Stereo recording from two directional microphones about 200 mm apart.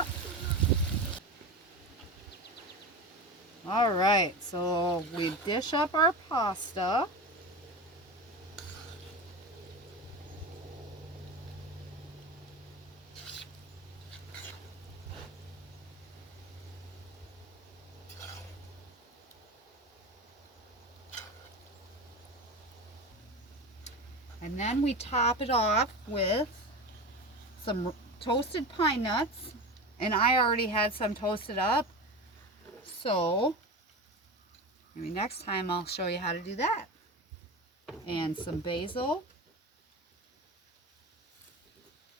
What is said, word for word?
All right, so we dish up our pasta. And then we top it off with some toasted pine nuts. And I already had some toasted up. So, maybe next time I'll show you how to do that. And some basil.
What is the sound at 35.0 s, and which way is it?
Speech, 55° left (ahead or behind).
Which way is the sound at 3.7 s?
20° left (ahead or behind).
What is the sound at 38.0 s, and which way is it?
A woman's voice, 25° left (ahead or behind).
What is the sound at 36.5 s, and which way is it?
Speech, 30° left (ahead or behind).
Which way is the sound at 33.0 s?
25° left (ahead or behind).